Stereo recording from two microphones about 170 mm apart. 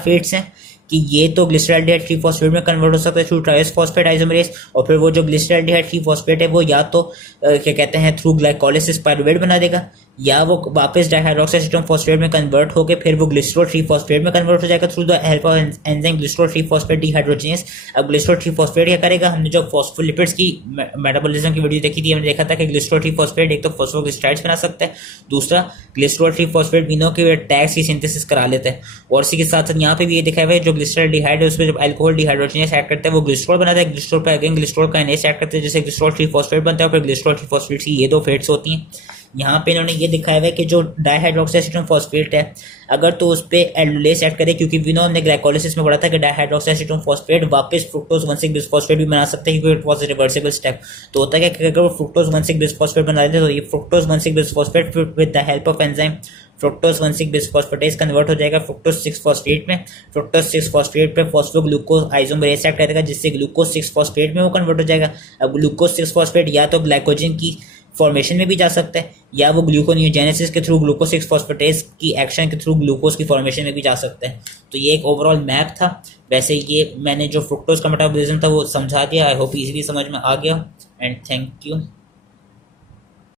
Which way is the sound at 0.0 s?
55° right (ahead or behind).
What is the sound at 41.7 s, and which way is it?
Speech, 55° right (ahead or behind).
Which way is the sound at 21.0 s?
50° right (ahead or behind).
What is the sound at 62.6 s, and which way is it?
Speech, 55° right (ahead or behind).